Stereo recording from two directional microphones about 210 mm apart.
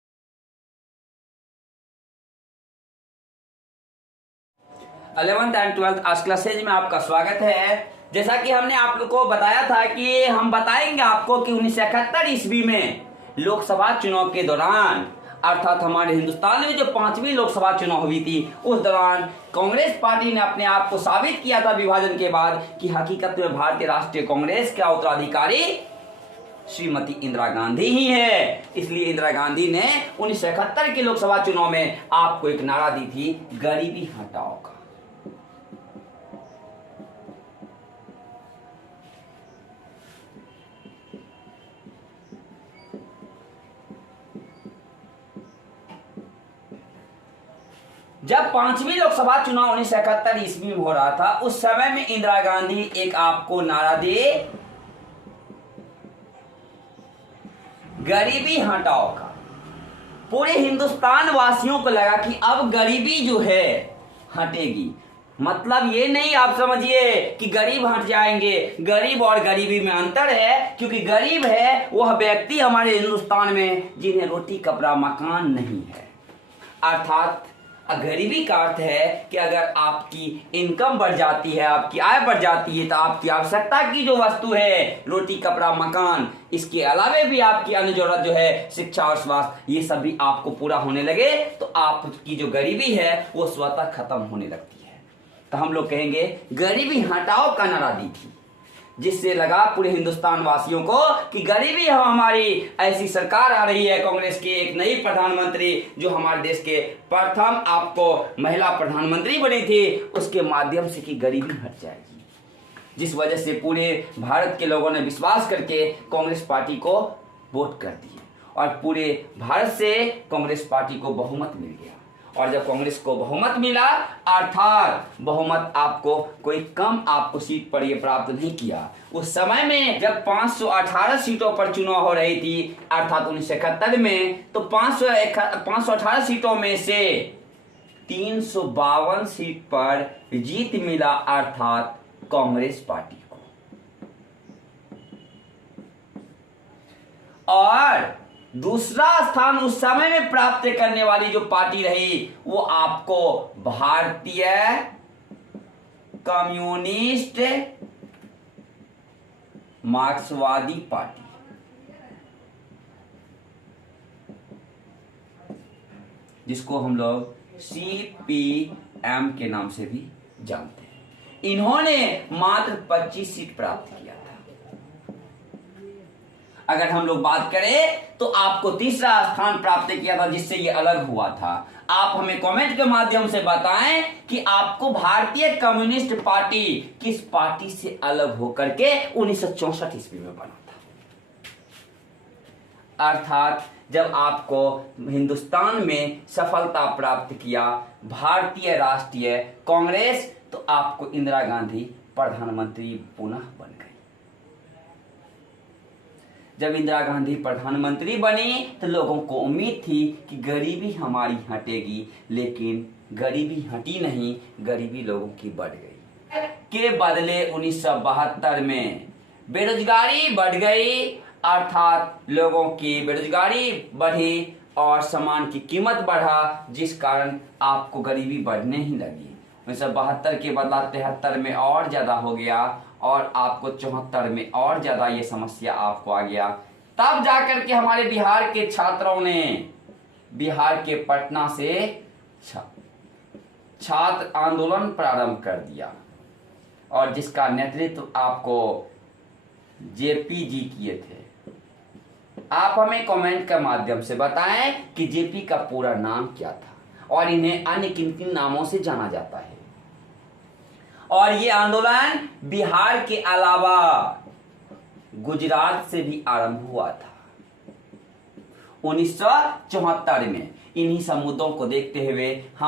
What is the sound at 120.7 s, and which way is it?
Speech, 15° right (ahead or behind).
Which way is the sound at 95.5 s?
Centre (ahead or behind).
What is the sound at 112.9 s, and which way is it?
Speech, 20° left (ahead or behind).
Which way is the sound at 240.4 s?
20° right (ahead or behind).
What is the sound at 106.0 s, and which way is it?
Speech, 40° right (ahead or behind).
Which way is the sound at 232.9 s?
20° right (ahead or behind).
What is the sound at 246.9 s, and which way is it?
Speech, 15° right (ahead or behind).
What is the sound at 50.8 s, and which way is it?
A man's voice, 15° right (ahead or behind).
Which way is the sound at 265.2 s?
15° right (ahead or behind).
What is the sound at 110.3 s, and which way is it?
Speech, 15° right (ahead or behind).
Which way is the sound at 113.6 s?
15° left (ahead or behind).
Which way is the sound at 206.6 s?
20° right (ahead or behind).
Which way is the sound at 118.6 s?
10° left (ahead or behind).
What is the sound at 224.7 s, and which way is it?
Speech, 30° right (ahead or behind).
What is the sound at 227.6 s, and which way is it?
Speech, 20° right (ahead or behind).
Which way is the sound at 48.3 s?
20° right (ahead or behind).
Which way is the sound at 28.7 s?
10° left (ahead or behind).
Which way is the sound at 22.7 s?
20° left (ahead or behind).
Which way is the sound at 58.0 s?
10° right (ahead or behind).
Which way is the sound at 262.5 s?
15° right (ahead or behind).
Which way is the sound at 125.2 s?
10° right (ahead or behind).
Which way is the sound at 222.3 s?
25° right (ahead or behind).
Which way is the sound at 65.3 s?
10° left (ahead or behind).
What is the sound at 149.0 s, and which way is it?
Speech, 15° left (ahead or behind).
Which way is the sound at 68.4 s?
35° right (ahead or behind).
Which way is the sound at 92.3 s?
30° right (ahead or behind).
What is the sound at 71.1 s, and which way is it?
Speech, 10° right (ahead or behind).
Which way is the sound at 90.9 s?
5° right (ahead or behind).